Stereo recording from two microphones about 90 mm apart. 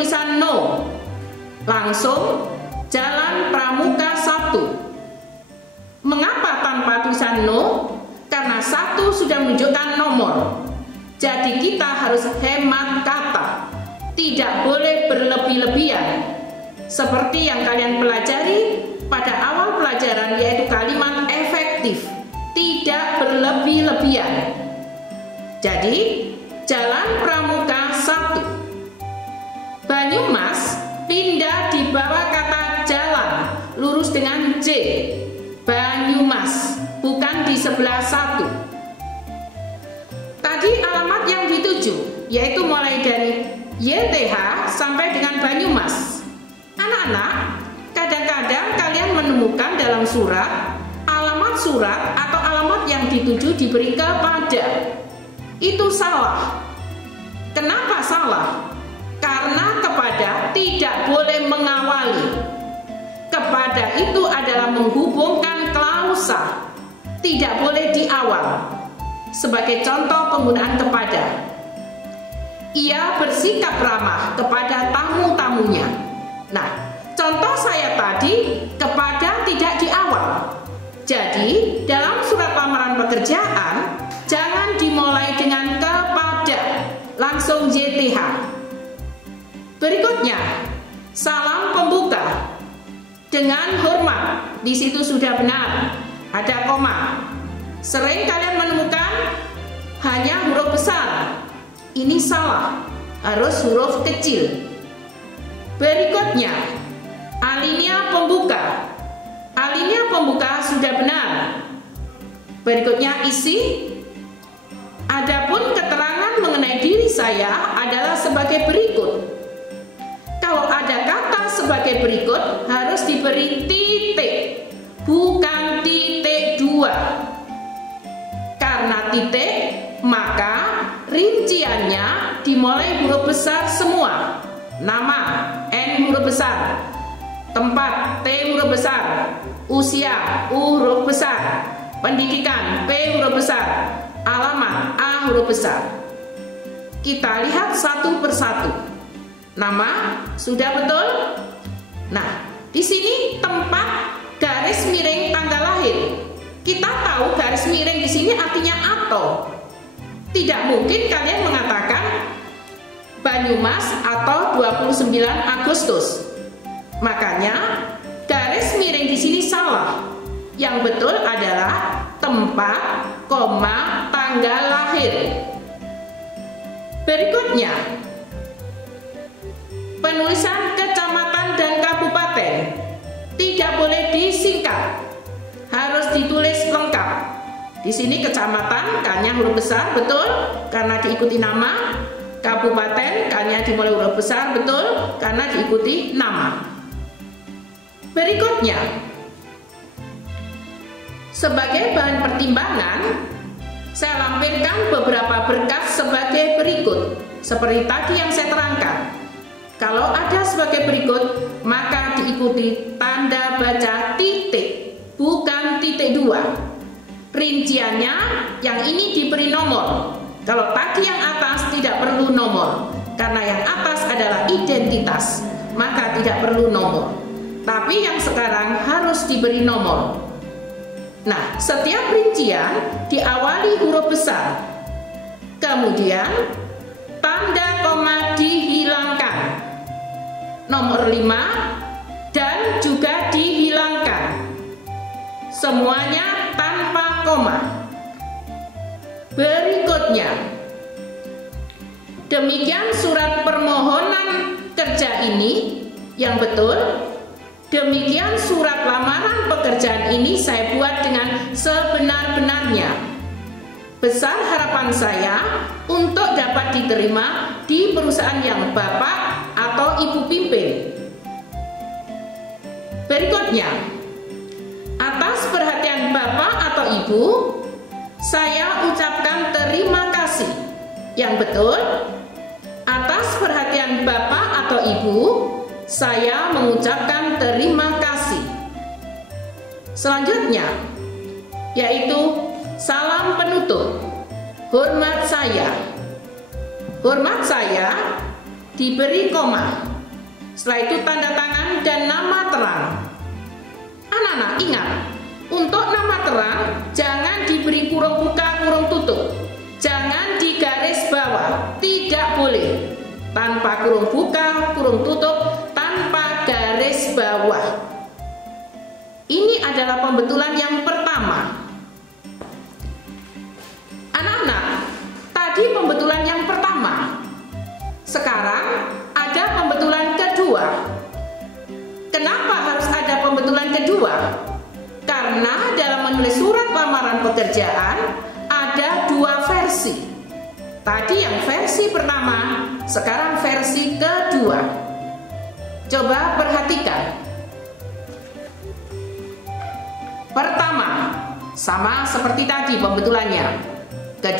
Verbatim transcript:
tulisan no. Langsung Jalan Pramuka satu. Mengapa tanpa tulisan no? Karena satu sudah menunjukkan nomor. Jadi kita harus hemat kata. Tidak boleh berlebih-lebihan. Seperti yang kalian pelajari pada awal pelajaran, yaitu kalimat efektif. Tidak berlebih-lebihan. Jadi, Jalan Pramuka satu. Banyumas pindah di bawah kata jalan, lurus dengan J. Banyumas, bukan di sebelah satu. Tadi alamat yang dituju, yaitu mulai dari Y T H sampai dengan Banyumas. Anak-anak, kadang-kadang kalian menemukan dalam surat, alamat surat atau alamat yang dituju diberi kepada. Itu salah. Kenapa salah? Karena kepada tidak boleh mengawali. Kepada itu adalah menghubungkan klausa, tidak boleh di awal. Sebagai contoh penggunaan kepada, ia bersikap ramah kepada tamu-tamunya. Nah, contoh saya tadi kepada tidak di awal. Jadi dalam surat lamaran pekerjaan jangan dimulai dengan kepada, langsung Y T H. Berikutnya, salam pembuka dengan hormat. Di situ sudah benar, ada koma. Sering kalian menemukan hanya huruf besar. Ini salah, harus huruf kecil. Berikutnya, alinea pembuka. Alinea pembuka sudah benar. Berikutnya isi. Adapun keterangan mengenai diri saya adalah sebagai berikut. Kalau ada kata sebagai berikut harus diberi titik, bukan titik dua. Karena titik, maka rinciannya dimulai huruf besar semua. Nama, N huruf besar. Tempat, T huruf besar. Usia, U huruf besar. Pendidikan, P huruf besar. Alamat, A huruf besar. Kita lihat satu persatu. Nama sudah betul. Nah, di sini tempat garis miring tanggal lahir. Kita tahu garis miring di sini artinya atau. Tidak mungkin kalian mengatakan Banyumas atau dua puluh sembilan Agustus. Makanya garis miring di sini salah. Yang betul adalah tempat, koma, tanggal lahir. Berikutnya, Penulisan kecamatan dan kabupaten tidak boleh disingkat, harus ditulis lengkap. Di sini kecamatan, K-nya huruf besar, betul, karena diikuti nama. Kabupaten, K-nya dimulai huruf besar, betul, karena diikuti nama. Berikutnya, sebagai bahan pertimbangan, saya lampirkan beberapa berkas sebagai berikut, seperti tadi yang saya terangkan. Kalau ada sebagai berikut, maka diikuti tanda baca titik, bukan titik dua. Rinciannya, yang ini diberi nomor. Kalau tadi yang atas tidak perlu nomor, karena yang atas adalah identitas, maka tidak perlu nomor. Tapi yang sekarang harus diberi nomor. Nah, setiap rincian diawali huruf besar. Kemudian, tanda koma dihilangkan. Nomor lima dan juga dihilangkan. Semuanya tanpa koma. Berikutnya, demikian surat permohonan kerja ini yang betul. Demikian surat lamaran pekerjaan ini saya buat dengan sebenar-benarnya. Besar harapan saya untuk dapat diterima di perusahaan yang Bapak atau Ibu pimpin. Berikutnya, atas perhatian Bapak atau Ibu, saya ucapkan terima kasih. Yang betul, atas perhatian Bapak atau Ibu, saya mengucapkan terima kasih. Selanjutnya, yaitu salam penutup. Hormat saya. Hormat saya diberi koma. Setelah itu tanda tangan dan nama terang. Anak-anak ingat, untuk nama terang jangan diberi kurung buka, kurung tutup. Jangan digaris bawah, tidak boleh. Tanpa kurung buka, kurung tutup, tanpa garis bawah. Ini adalah pembetulan yang pertama. Anak-anak, tadi pembetulan yang pertama. Sekarang ada pembetulan kedua. Kenapa harus ada pembetulan kedua? Karena dalam menulis surat lamaran pekerjaan ada dua versi. Tadi yang versi pertama, sekarang versi kedua. Coba perhatikan. Pertama, sama seperti tadi pembetulannya.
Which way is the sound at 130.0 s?
45° left (ahead or behind).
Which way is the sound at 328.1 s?
45° left (ahead or behind).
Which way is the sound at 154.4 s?
45° left (ahead or behind).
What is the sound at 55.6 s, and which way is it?
A woman's voice, 45° left (ahead or behind).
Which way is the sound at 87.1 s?
45° left (ahead or behind).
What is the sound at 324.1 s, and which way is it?
Music, 45° left (ahead or behind).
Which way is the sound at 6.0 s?
45° left (ahead or behind).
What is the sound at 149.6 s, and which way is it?
A woman's voice, 40° left (ahead or behind).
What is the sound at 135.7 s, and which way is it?
Music, 45° left (ahead or behind).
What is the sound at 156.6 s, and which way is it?
A woman's voice, 45° left (ahead or behind).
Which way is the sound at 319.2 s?
45° left (ahead or behind).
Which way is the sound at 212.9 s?
45° left (ahead or behind).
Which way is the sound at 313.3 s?
45° left (ahead or behind).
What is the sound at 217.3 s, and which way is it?
A woman's voice, 45° left (ahead or behind).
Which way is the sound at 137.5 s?
45° left (ahead or behind).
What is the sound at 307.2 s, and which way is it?
Music, 45° left (ahead or behind).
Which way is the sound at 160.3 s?
45° left (ahead or behind).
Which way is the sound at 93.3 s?
45° left (ahead or behind).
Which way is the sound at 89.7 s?
45° left (ahead or behind).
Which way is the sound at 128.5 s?
45° left (ahead or behind).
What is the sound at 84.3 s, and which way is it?
Music, 40° left (ahead or behind).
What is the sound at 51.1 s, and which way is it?
A woman's voice, 45° left (ahead or behind).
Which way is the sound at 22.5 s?
45° left (ahead or behind).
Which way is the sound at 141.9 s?
45° left (ahead or behind).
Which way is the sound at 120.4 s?
45° left (ahead or behind).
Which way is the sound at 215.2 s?
45° left (ahead or behind).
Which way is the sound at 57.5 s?
45° left (ahead or behind).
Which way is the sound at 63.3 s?
40° left (ahead or behind).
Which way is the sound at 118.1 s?
45° left (ahead or behind).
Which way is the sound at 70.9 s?
45° left (ahead or behind).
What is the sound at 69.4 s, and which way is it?
A woman's voice, 40° left (ahead or behind).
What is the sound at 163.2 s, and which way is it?
A woman's voice, 40° left (ahead or behind).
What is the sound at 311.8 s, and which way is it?
A woman's voice, 45° left (ahead or behind).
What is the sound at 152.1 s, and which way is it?
A woman's voice, 40° left (ahead or behind).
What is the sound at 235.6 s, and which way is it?
A woman's voice, 45° left (ahead or behind).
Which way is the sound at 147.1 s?
45° left (ahead or behind).